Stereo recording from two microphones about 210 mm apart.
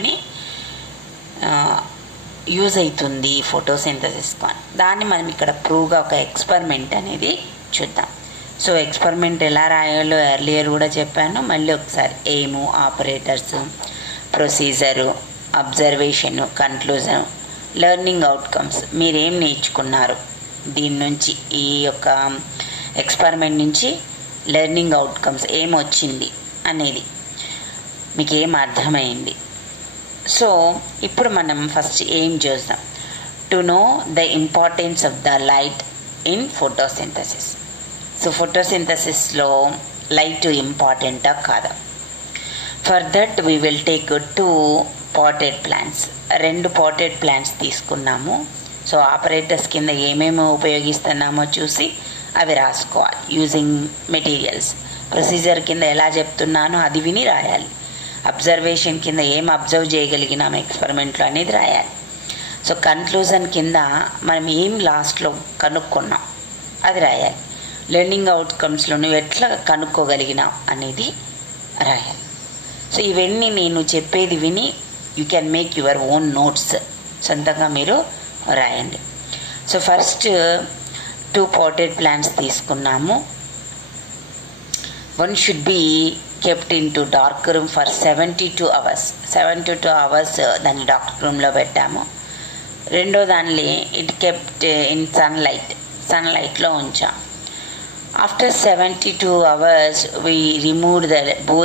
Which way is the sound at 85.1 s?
60° right (ahead or behind).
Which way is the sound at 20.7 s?
60° right (ahead or behind).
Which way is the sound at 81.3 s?
60° right (ahead or behind).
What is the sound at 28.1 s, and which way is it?
A woman's voice, 60° right (ahead or behind).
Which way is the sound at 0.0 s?
60° right (ahead or behind).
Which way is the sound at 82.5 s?
45° right (ahead or behind).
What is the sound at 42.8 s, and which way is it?
Speech, 60° right (ahead or behind).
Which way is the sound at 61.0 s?
60° right (ahead or behind).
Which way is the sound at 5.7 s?
45° right (ahead or behind).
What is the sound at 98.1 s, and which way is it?
A woman's voice, 60° right (ahead or behind).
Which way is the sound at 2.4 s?
65° right (ahead or behind).